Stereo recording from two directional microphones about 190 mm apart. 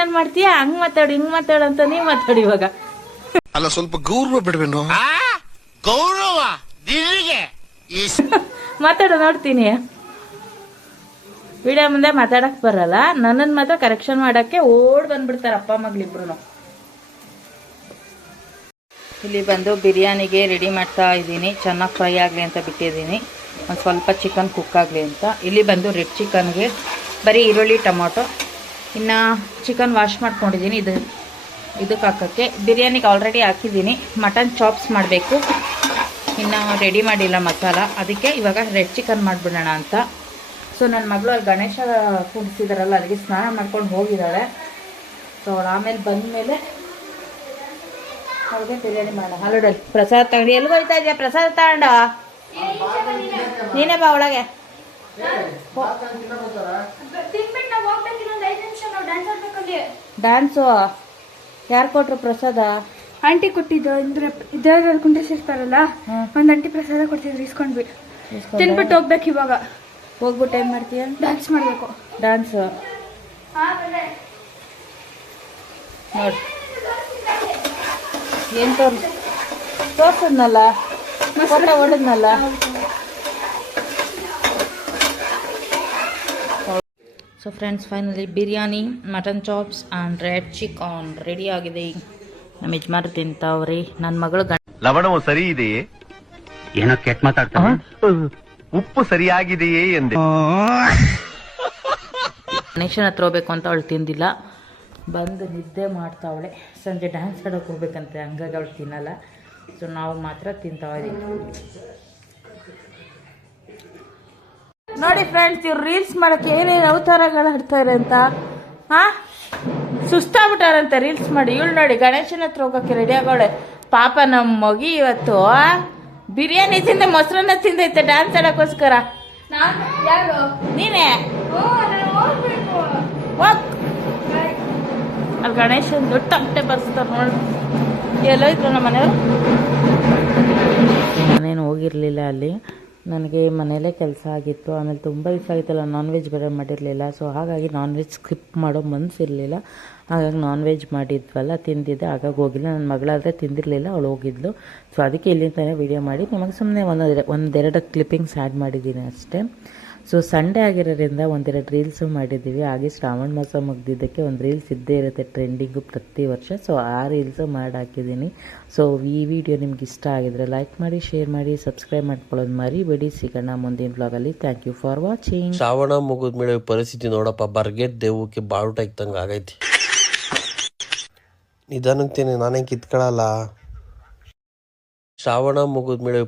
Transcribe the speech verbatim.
ಏನ್ ಮಾಡ್ತೀಯಾ ಹಂಗ್ ಮಾತಾಡು ಹಿಂಗ್ ಮಾತಾಡು ಅಂತ ನೀವ್ ಮಾತಾಡಿ ಇವಾಗ ಅಲ್ಲ ಸ್ವಲ್ಪ ಗೌರವ ಬಿಡ್ಬೇನು ಗೌರವ ಮಾತಾಡು ನೋಡ್ತೀನಿ ವಿಡಿಯೋ ಮುಂದೆ ಮಾತಾಡಕ್ ಬರಲ್ಲ ನನ್ನನ್ ಮಾತ್ರ ಕರೆಕ್ಷನ್ ಮಾಡಕ್ಕೆ ಓಡ್ ಬಂದ್ಬಿಡ್ತಾರ ಅಪ್ಪ ಮಗಳಿಬ್ರು ಇಲ್ಲಿ ಬಂದು ಬಿರಿಯಾನಿಗೆ ರೆಡಿ ಮಾಡ್ತಾ ಇದ್ದೀನಿ ಚೆನ್ನಾಗಿ ಫ್ರೈ ಆಗಲಿ ಅಂತ ಬಿಟ್ಟಿದ್ದೀನಿ ಒಂದು ಸ್ವಲ್ಪ ಚಿಕನ್ ಕುಕ್ ಆಗಲಿ ಅಂತ ಇಲ್ಲಿ ಬಂದು ರೆಡ್ ಚಿಕನ್ಗೆ ಬರೀ ಈರುಳ್ಳಿ ಟೊಮೊಟೊ ಇನ್ನು ಚಿಕನ್ ವಾಶ್ ಮಾಡ್ಕೊಂಡಿದ್ದೀನಿ ಇದು ಇದಕ್ಕೆ ಹಾಕೋಕ್ಕೆ ಬಿರಿಯಾನಿಗೆ ಆಲ್ರೆಡಿ ಹಾಕಿದ್ದೀನಿ ಮಟನ್ ಚಾಪ್ಸ್ ಮಾಡಬೇಕು ಇನ್ನು ರೆಡಿ ಮಾಡಿಲ್ಲ ಮಸಾಲ ಅದಕ್ಕೆ ಇವಾಗ ರೆಡ್ ಚಿಕನ್ ಮಾಡಿಬಿಡೋಣ ಅಂತ ಸೊ ನನ್ನ ಮಗಳು ಅಲ್ಲಿ ಗಣೇಶ ಕೂಡಿಸಿದಾರಲ್ಲ ಅಲ್ಲಿಗೆ ಸ್ನಾನ ಮಾಡ್ಕೊಂಡು ಹೋಗಿದ್ದಾಳೆ ಸೊ ಅವಳು ಆಮೇಲೆ ಬಂದಮೇಲೆ ಅವ್ರಿಗೆ ಬಿರಿಯಾನಿ ಮಾಡೋಣ ಹಲೋಡಲ್ಲಿ ಪ್ರಸಾದ ತಗೊಂಡು ಎಲ್ಲಿಗೆ ಹೋಗ್ತಾ ಇದೆಯಾ ಪ್ರಸಾದ ತಗೊಂಡ ನೀನೇ ಬಾ ಒಳಗೆ ಡ್ಯಾನ್ಸು ಯಾರು ಕೊಟ್ರು ಪ್ರಸಾದ ಆಂಟಿ ಕೊಟ್ಟಿದ್ದು ಅಂದ್ರೆ ಇದ್ರಲ್ಲಿ ಕುಂಡಿಸಿರ್ತಾರಲ್ಲ ಒಂದ್ ಅಂಟಿ ಪ್ರಸಾದ ಕೊಡ್ತಿದ್ರು ಇಸ್ಕೊಂಡ್ವಿ ತಿನ್ಬಿಟ್ಟು ಹೋಗ್ಬೇಕು ಇವಾಗ ಹೋಗ್ಬಿಟ್ಟು ಏನ್ ಮಾಡ್ತೀಯ ಡ್ಯಾನ್ಸ್ ಮಾಡ್ಬೇಕು ಡ್ಯಾನ್ಸ್ ನೋಡಿ ಏನ್ ತೋರ್ಸ್ ತೋರ್ಸದ್ನಲ್ಲ photo ಹೊಡದ್ನಲ್ಲ so friends finally biryani mutton chops and red chicken ready ಆಗಿದೆ ನಮ್ಮ ಯಜಮಾನ ತಿಂತಾವ್ರಿ ನನ್ನ ಮಗಳು ಲವಣವು ಸರಿ ಇದೆಯೇ ಏನೋ ಕೆಟ್ಟ ಮಾತಾಡ್ತಾನೆ ಉಪ್ಪು ಸರಿಯಾಗಿದೆಯೇ ಎಂದೆ ಗಣೇಶನ ಹತ್ರ ಹೋಗ್ಬೇಕು ಅಂತ ಅವಳು ತಿಂದಿಲ್ಲ ಬಂದು ನಿದ್ದೆ ಮಾಡ್ತಾವಳೆ ಸಂಜೆ ಡ್ಯಾನ್ಸ್ ಆಡೋಕೆ ಹೋಗ್ಬೇಕಂತೆ ಹಂಗಾಗಿ ಅವಳು ತಿನ್ನಲ್ಲ ಸೊ ನಾವು ಮಾತ್ರ ತಿಂತಾವ ನೋಡಿ ಫ್ರೆಂಡ್ಸ್ ಇವ್ರು ರೀಲ್ಸ್ ಮಾಡೋಕ್ಕೆ ಏನೇನು ಅವತಾರಗಳು ಆಡ್ತಾರೆ ಅಂತ ಹಾ ಸುಸ್ತಾಗ್ಬಿಟ್ಟಾರಂತೆ ರೀಲ್ಸ್ ಮಾಡಿ ಇವಳು ನೋಡಿ ಗಣೇಶನ ಹತ್ರ ಹೋಗೋಕ್ಕೆ ರೆಡಿ ಆಗೋಳೆ ಪಾಪ ನಮ್ಮ ಮಗಿ ಇವತ್ತು ಬಿರಿಯಾನಿ ತಿಂದ ಮೊಸರನ್ನ ತಿಂದೈತೆ ಡ್ಯಾನ್ಸ್ ಆಡೋಕ್ಕೋಸ್ಕರ ನೀನೇ ಅಲ್ಲಿ ಗಣೇಶನ್ ದೊಡ್ಡ ತಮಟೆ ಬರ್ಸ್ತಾರೆ ನೋಡಿ ಎಲ್ಲೋ ಇದ್ರು ನಮ್ಮ ಮನೆಯವರು ನಾನೇನು ಹೋಗಿರಲಿಲ್ಲ ಅಲ್ಲಿ ನನಗೆ ಮನೆಯಲ್ಲೇ ಕೆಲಸ ಆಗಿತ್ತು ಆಮೇಲೆ ತುಂಬ ದಿವಸ ಆಗಿತ್ತಲ್ಲ ನಾನ್ ವೆಜ್ ಬೇರೆ ಮಾಡಿರಲಿಲ್ಲ ಸೊ ಹಾಗಾಗಿ ನಾನ್ ವೆಜ್ ಸ್ಕಿಪ್ ಮಾಡೋ ಮನಸ್ಸಿರಲಿಲ್ಲ ಹಾಗಾಗಿ ನಾನ್ ವೆಜ್ ಮಾಡಿದ್ವಲ್ಲ ತಿಂದಿದ್ದೆ ಹಾಗಾಗಿ ಹೋಗಿಲ್ಲ ನನ್ನ ಮಗಳಾದರೆ ತಿಂದಿರಲಿಲ್ಲ ಅವಳು ಹೋಗಿದ್ಲು ಸೊ ಅದಕ್ಕೆ ಇಲ್ಲಿಂದನೇ ವೀಡಿಯೋ ಮಾಡಿ ನಿಮಗೆ ಸುಮ್ಮನೆ ಒಂದೊಂದು ಒಂದೆರಡು ಕ್ಲಿಪ್ಪಿಂಗ್ಸ್ ಆ್ಯಡ್ ಮಾಡಿದ್ದೀನಿ ಅಷ್ಟೇ ಸೊ ಸಂಡೇ ಆಗಿರೋದ್ರಿಂದ ಒಂದೆರಡು ರೀಲ್ಸು ಮಾಡಿದ್ದೀವಿ ಹಾಗೆ ಶ್ರಾವಣ ಮಾಸ ಮುಗ್ದಿದ್ದಕ್ಕೆ ಒಂದು ರೀಲ್ಸ್ ಇದ್ದೇ ಇರುತ್ತೆ ಟ್ರೆಂಡಿಂಗು ಪ್ರತಿ ವರ್ಷ ಸೊ ಆ ರೀಲ್ಸು ಮಾಡಿ ಹಾಕಿದ್ದೀನಿ ಸೊ ಈ ವಿಡಿಯೋ ನಿಮ್ಗೆ ಇಷ್ಟ ಆಗಿದ್ರೆ ಲೈಕ್ ಮಾಡಿ ಶೇರ್ ಮಾಡಿ ಸಬ್ಸ್ಕ್ರೈಬ್ ಮಾಡ್ಕೊಳ್ಳೋದು ಮರಿಬೇಡಿ ಸಿಗೋಣ ಮುಂದಿನ ವ್ಲಾಗಲ್ಲಿ thank you for watching Shravana ಮುಗಿದ್ಮೇಲೆ ಪರಿಸ್ಥಿತಿ ನೋಡಪ್ಪ ಬರ್ಗೆಟ್ ದೇವಕ್ಕೆ ಬಾವುಟ ಇಕ್ತಂಗೆ ಆಗೈತಿ ನಿಧಾನಕ್ಕೆ ನಾನೇ ಕಿತ್ಕೊಳ್ಳಲ್ಲ ಶ್ರಾವಣ ಮುಗಿದ್ಮೇಲೆ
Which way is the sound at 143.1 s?
15° right (ahead or behind).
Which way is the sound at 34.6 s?
Centre (ahead or behind).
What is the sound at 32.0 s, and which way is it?
Speech, centre (ahead or behind).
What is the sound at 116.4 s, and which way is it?
A woman's voice, 20° left (ahead or behind).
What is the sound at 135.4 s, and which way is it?
A woman's voice, 5° left (ahead or behind).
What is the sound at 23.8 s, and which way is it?
Speech, 10° left (ahead or behind).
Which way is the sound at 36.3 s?
Centre (ahead or behind).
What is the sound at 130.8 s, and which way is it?
Speech, 10° right (ahead or behind).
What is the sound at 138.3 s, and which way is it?
A woman's voice, 5° right (ahead or behind).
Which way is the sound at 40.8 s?
55° left (ahead or behind).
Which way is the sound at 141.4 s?
10° right (ahead or behind).